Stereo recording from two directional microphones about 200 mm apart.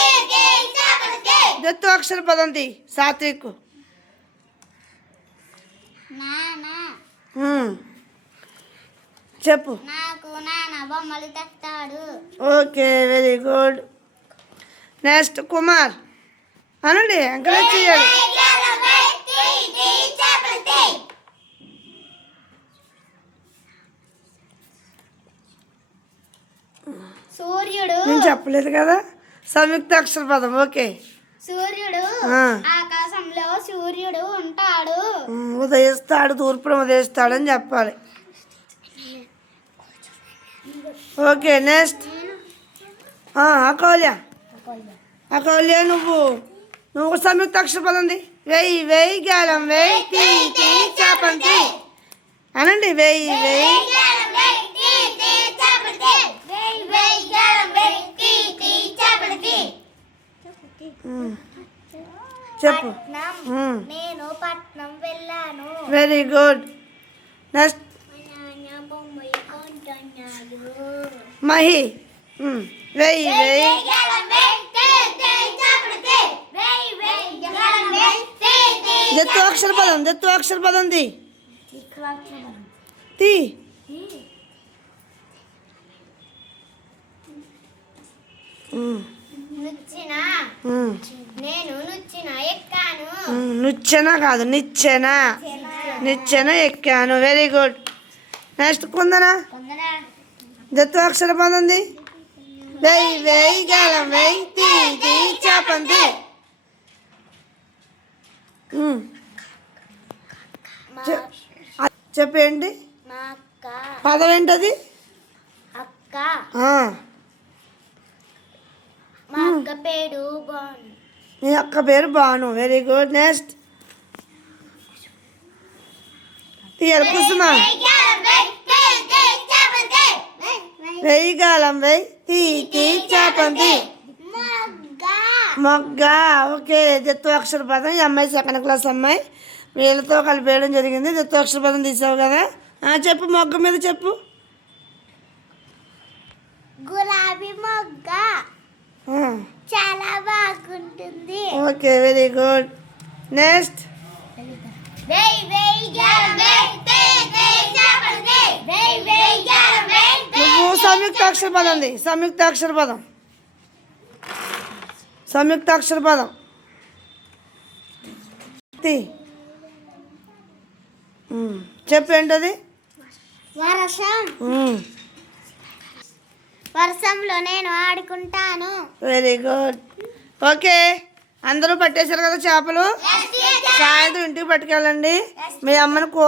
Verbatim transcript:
దత్తు అక్షర పదంతి సాత్విక్ చెప్పు. Okay very good. Next Kumar అనండి encourage చేయాలి. సూర్యుడు నేను చెప్పలేదు కదా. సంయుక్త అక్షర పదం. ఓకే. సూర్యుడు ఆకాశంలో సూర్యుడు ఉంటాడు. ఉదయిస్తాడు, తూర్పున ఉదయిస్తాడు అని చెప్పాలి. Okay next అకౌల్య. అకౌల్య నువ్వు నువ్వు సంయుక్త అక్షర పదండి. వెయ్యి వెయ్యి గాలం వెయ్యి చేపంతి అనండి. వెయ్యి వెయ్యి చెప్పు. నేను పట్నం వెళ్ళాను. Very good. నెక్స్ట్ మహి. వెయ్యి వెయ్యి దత్తు అక్షర పదం. దత్తు అక్షర పదం ది తి నిచ్చెన కాదు నిచ్చెన. నిచ్చెన ఎక్కాను. Very good. నెక్స్ట్ కుందన. దత్తు అక్షర పదంది. వెయ్యి వెయ్యి గాలం వెయ్యి చేపంతి. చెప్పేంటి పదం ఏంటది? అక్క. మా అక్క పేరు బాను. నీ అక్క పేరు బాను. Very good. నెక్స్ట్ తీయాలి కుసుమ. వెయ్యి గాలం వెయ్యి తీ తీ చేపంతి. మొగ్గ. ఓకే. దత్తు అక్షర పదం. ఈ అమ్మాయి సెకండ్ క్లాస్ అమ్మాయి. వీళ్ళతో కలిపి వేయడం జరిగింది. దత్తు అక్షర పదం తీసావు కదా. చెప్పు మొగ్గ మీద చెప్పు. గులాబీ మొగ్గ చాలా బాగుంటుంది. Okay very good. నెక్స్ట్ నువ్వు సంయుక్త అక్షర పదం. సంయుక్త అక్షర పదం. సంయుక్త అక్షర పదం చెప్పు ఏంటది? వర్షం. వర్షంలో నేను ఆడుకుంటాను. Very good. ఓకే అందరూ పట్టేశారు కదా చేపలు. సాయంత్రం ఇంటికి పట్టుకెళ్ళండి. మీ అమ్మని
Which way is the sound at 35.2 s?
15° right (ahead or behind).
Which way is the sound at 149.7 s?
5° right (ahead or behind).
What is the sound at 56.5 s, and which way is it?
Child singing, 15° left (ahead or behind).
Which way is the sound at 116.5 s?
15° right (ahead or behind).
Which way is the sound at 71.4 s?
5° right (ahead or behind).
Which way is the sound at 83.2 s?
35° right (ahead or behind).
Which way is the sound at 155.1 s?
30° left (ahead or behind).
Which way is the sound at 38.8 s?
25° right (ahead or behind).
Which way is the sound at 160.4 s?
5° right (ahead or behind).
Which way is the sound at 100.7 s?
15° right (ahead or behind).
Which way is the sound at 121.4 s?
15° right (ahead or behind).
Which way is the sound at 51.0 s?
5° right (ahead or behind).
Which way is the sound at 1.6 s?
5° right (ahead or behind).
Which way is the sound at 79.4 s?
25° right (ahead or behind).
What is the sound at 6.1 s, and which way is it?
A child's voice, 20° left (ahead or behind).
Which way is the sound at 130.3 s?
35° right (ahead or behind).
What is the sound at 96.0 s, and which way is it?
A woman's voice, 5° right (ahead or behind).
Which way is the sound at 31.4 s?
40° left (ahead or behind).